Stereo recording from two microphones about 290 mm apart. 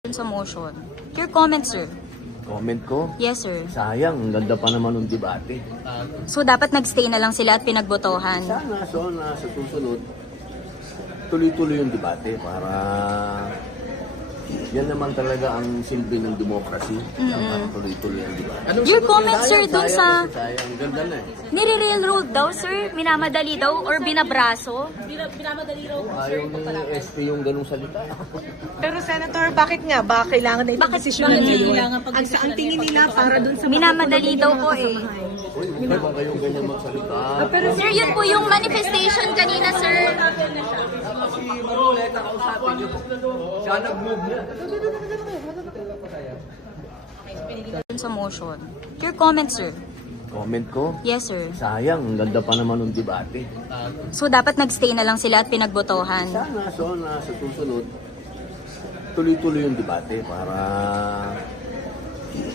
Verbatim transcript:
Sa motion. Your comment, sir. Comment ko? Yes, sir. Sayang, ang ganda pa naman ng debate. So, dapat nagstay na lang sila at pinagbotohan? Sana, so na sa susunod, tuloy-tuloy yung debate para yan naman talaga ang silbi ng democracy. Mm-hmm. Tuloy-tuloy ang debate. Anong your comment, sir, dun sa... Sayang, ganda na eh. Nire-railroad daw, sir? Minamadali daw? Or binabraso? Binamadali raw, sir. Ayaw ni S P yung ganung salita. Pero Senator, bakit nga ba kailangan na itong desisyon nila? Ang saan tingin nila para dun sa... Minamadali daw po eh. Uy, huwag ba kayong ganyan magsalita? Pero sir, yun po yung manifestation kanina, sir. Kasi Maruleta, kausapin niyo po. Siya nag-move niya. Sa motion. Your comment, sir. Comment ko? Yes, sir. Sayang, ang ganda pa naman ng debate. So, dapat nagstay na lang sila at pinagbotohan? Sana, so na sa susunod, tuloy-tuloy yung debate para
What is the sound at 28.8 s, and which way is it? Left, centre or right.
A woman's voice, centre.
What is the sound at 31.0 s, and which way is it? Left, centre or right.
A woman's voice, centre.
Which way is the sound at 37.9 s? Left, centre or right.
Centre.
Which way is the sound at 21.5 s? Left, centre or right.
Centre.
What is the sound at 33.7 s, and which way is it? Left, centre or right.
A woman's voice, centre.